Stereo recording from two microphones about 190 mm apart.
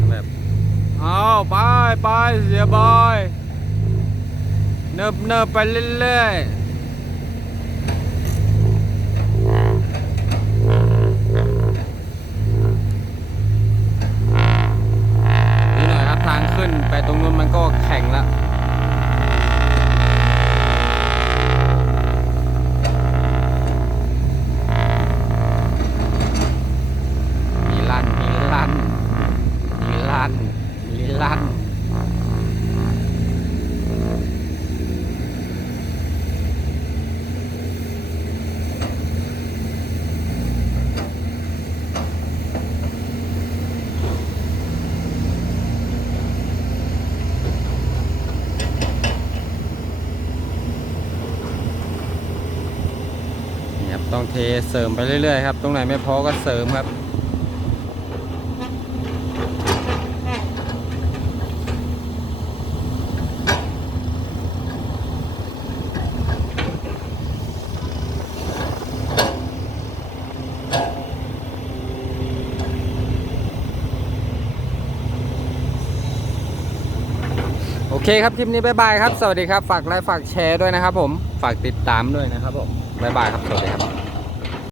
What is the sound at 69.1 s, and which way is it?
Tick-tock, 25° left (ahead or behind).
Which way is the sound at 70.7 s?
25° left (ahead or behind).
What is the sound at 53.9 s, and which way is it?
Speech, centre (ahead or behind).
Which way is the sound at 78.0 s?
5° right (ahead or behind).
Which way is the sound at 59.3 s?
Centre (ahead or behind).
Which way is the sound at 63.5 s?
20° left (ahead or behind).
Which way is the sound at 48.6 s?
40° left (ahead or behind).